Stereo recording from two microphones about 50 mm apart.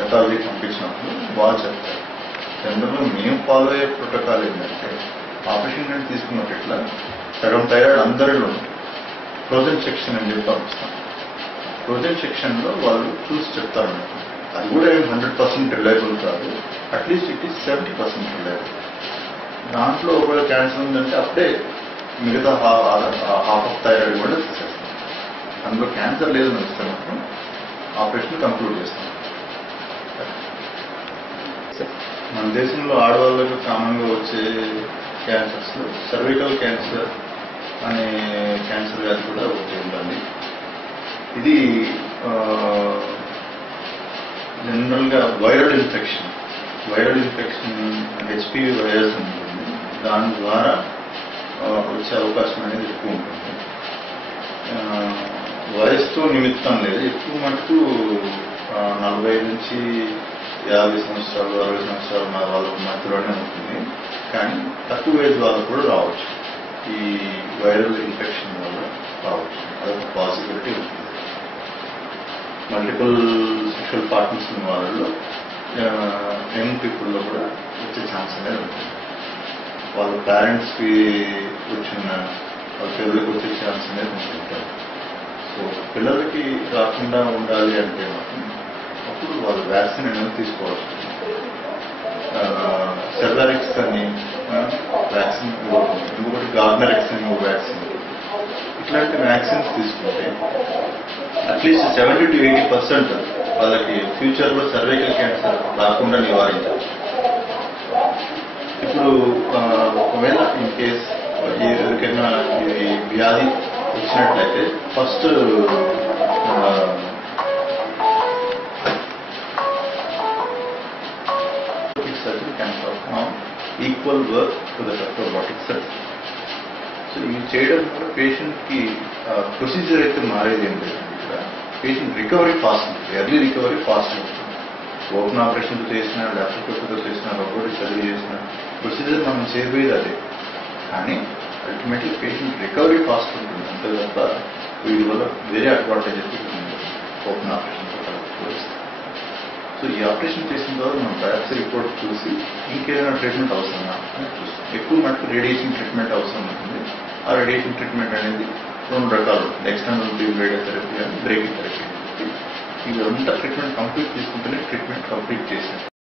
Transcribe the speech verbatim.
మెథడాలజీకి పంపించినప్పుడు వాళ్ళు చెప్తారు. జనరల్గా మేము ఫాలో అయ్యే ప్రోటోకాల్ ఏంటంటే ఆపరేషన్ తీసుకున్నట్టు ఇట్లా సగం థైరాయిడ్ అందరిలో ఫ్రోజన్ సెక్షన్ అని చెప్పి పంపిస్తాం. ఫ్రోజన్ సెక్షన్లో వాళ్ళు చూసి చెప్తారు. అది కూడా ఏం హండ్రెడ్ పర్సెంట్ రిలయబుల్ కాదు, at least it is seventy percent reliable. దాంట్లో ఒకవేళ క్యాన్సర్ ఉందంటే అప్పుడే మిగతా హాఫ్ ఆఫ్ థైరాయిడ్ కూడా తీసేస్తాం. అందులో క్యాన్సర్ లేదని వస్తే మాత్రం ఆపరేషన్ కంక్లూడ్ చేస్తాం. మన దేశంలో ఆడవాళ్ళకు కామన్గా వచ్చే క్యాన్సర్స్ సర్వికల్ క్యాన్సర్ అనే క్యాన్సర్ వ్యాధి కూడా ఒకటి ఉంటుంది. ఇది జనరల్గా viral infection viral infection HPV virus ఉంటుంది. దాని ద్వారా వచ్చే అవకాశం అనేది ఎక్కువ ఉంటుంది. వయసుతో నిమిత్తం లేదు, ఎక్కువ మటుకు నలభై నుంచి యాభై సంవత్సరాలు అరవై సంవత్సరాలు మా వాళ్ళకు మధ్యలోనే ఉంటుంది. కానీ తక్కువ ఏజ్ వాళ్ళకు కూడా రావచ్చు, ఈ వైరల్ ఇన్ఫెక్షన్ వల్ల రావచ్చు. అదొక పాసిబిలిటీ ఉంటుంది. మల్టిపుల్ సెక్షువల్ పార్ట్నర్స్ ఉన్న వాళ్ళలో యంగ్ పీపుల్లో కూడా వచ్చే ఛాన్స్ అనేది ఉంటుంది. వాళ్ళ పేరెంట్స్కి వచ్చిన వాళ్ళ పిల్లలకి వచ్చే ఛాన్స్ అనేది ఉంటుంది. సో పిల్లలకి రాకుండా ఉండాలి అంటే మాత్రం అప్పుడు వాళ్ళు వ్యాక్సిన్ అనేది తీసుకోవాల్సి ఉంటుంది. సెర్లారిక్స్ అని వ్యాక్సిన్, ఇంకొకటి గార్నరెక్స్ అని వ్యాక్సిన్, ఇట్లాంటి వ్యాక్సిన్స్ తీసుకుంటే at least seventy to eighty percent వాళ్ళకి ఫ్యూచర్లో సర్వైకల్ క్యాన్సర్ రాకుండా నివారించవచ్చు. ఇప్పుడు ఒకవేళ ఇన్ కేస్ ఎవరికైనా ఈ వ్యాధి వచ్చినట్లయితే first surgery can perform equal work to the robotic surgery. So ఇవి చేయడం వల్ల పేషెంట్కి ప్రొసీజర్ అయితే మారేది ఏం లేదండి. ఇక్కడ పేషెంట్ రికవరీ ఫాస్ట్ ఉంటుంది, ఎర్లీ రికవరీ ఫాస్ట్ ఉంటుంది. ఓపెన్ ఆపరేషన్తో చేసిన, ల్యాప్టాప్తో చేసిన, రోబోటిక్ సర్జరీ చేసిన ప్రొసీజర్ మనం చేయబోయేది అదే. కానీ అల్టిమేట్లీ పేషెంట్ రికవరీ ఫాస్ట్ ఉంటుంది. అంతే తప్ప వీటి వల్ల వేరే అడ్వాంటేజెస్ ఉంటుంది ఓపెన్ ఆపరేషన్తో పోలిస్తే. సో ఈ ఆపరేషన్ చేసిన తర్వాత మనం బయాప్సీ రిపోర్ట్ చూసి ఇంకేదైనా ట్రీట్మెంట్ అవసరమా అని చూస్తాం. ఎక్కువ మటుకు రేడియేషన్ ట్రీట్మెంట్ అవసరం ఉంటుంది. ఆ రేడియేషన్ ట్రీట్మెంట్ అనేది రెండు రకాలు, ఎక్స్టర్నల్ బీమ్ రేడియోథెరపీ అని బ్రేకింగ్ థెరపీ. ఇదంతా ట్రీట్మెంట్ కంప్లీట్ తీసుకుంటేనే ట్రీట్మెంట్ కంప్లీట్ చేసింది.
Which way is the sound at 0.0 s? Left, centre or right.
Centre.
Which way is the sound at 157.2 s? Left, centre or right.
Centre.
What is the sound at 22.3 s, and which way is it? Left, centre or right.
A man's voice, centre.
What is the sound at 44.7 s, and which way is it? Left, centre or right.
Speech, centre.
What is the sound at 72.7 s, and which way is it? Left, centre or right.
A man's voice, centre.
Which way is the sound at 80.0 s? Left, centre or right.
Centre.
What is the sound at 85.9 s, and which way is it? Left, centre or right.
A man's voice, centre.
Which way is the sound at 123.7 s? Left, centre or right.
Centre.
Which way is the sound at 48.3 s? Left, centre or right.
Centre.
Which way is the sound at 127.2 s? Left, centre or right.
Centre.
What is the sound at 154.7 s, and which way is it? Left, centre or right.
A man's voice, centre.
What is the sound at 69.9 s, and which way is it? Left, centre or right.
Speech, centre.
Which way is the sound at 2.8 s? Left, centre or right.
Centre.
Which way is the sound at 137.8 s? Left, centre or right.
Centre.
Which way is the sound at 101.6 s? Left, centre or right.
Centre.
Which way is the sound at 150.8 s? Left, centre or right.
Centre.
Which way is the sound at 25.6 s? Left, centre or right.
Centre.